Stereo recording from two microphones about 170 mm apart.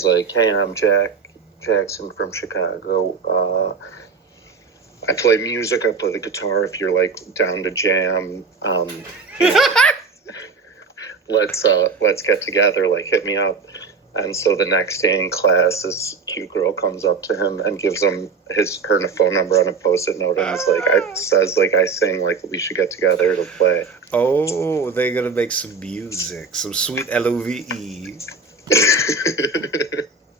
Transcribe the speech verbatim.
like, hey, I'm Jack Jackson from Chicago. Uh, I play music. I play the guitar. If you're like down to jam, um, you know, let's uh, let's get together. Like, hit me up. And so the next day in class, this cute girl comes up to him and gives him his her phone number on a Post-it note, and it's like, I says like I sing, like we should get together to play. Oh, they're gonna make some music, some sweet L O V E.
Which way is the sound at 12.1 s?
15° left (ahead or behind).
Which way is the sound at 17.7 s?
15° left (ahead or behind).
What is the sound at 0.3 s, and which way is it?
Speech, 90° left.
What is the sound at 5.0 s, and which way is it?
Speech, 15° left (ahead or behind).